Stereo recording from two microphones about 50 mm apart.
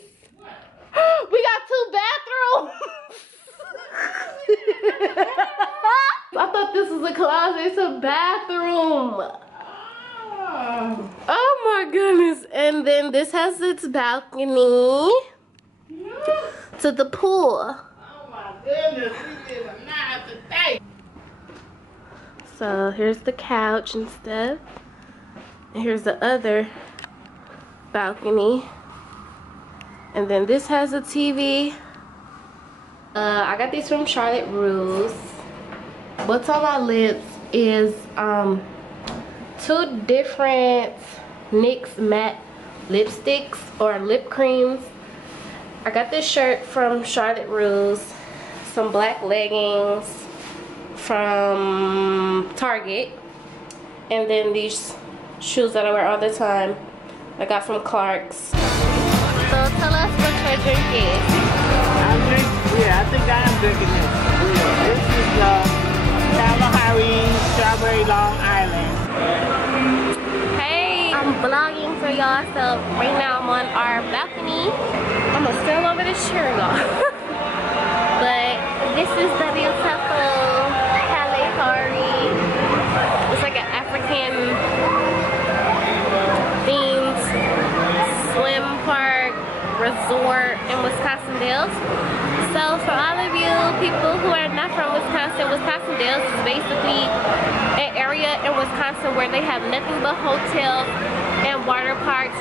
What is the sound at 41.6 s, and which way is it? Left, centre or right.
Speech, centre.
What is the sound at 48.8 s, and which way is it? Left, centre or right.
Speech, centre.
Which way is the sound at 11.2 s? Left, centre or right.
Centre.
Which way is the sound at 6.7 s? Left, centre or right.
Left.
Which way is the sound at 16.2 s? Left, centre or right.
Centre.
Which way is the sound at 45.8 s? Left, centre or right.
Centre.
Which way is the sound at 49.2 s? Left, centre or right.
Centre.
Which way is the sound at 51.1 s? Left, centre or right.
Centre.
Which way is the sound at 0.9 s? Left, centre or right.
Left.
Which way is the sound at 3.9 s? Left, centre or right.
Left.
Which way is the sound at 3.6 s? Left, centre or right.
Left.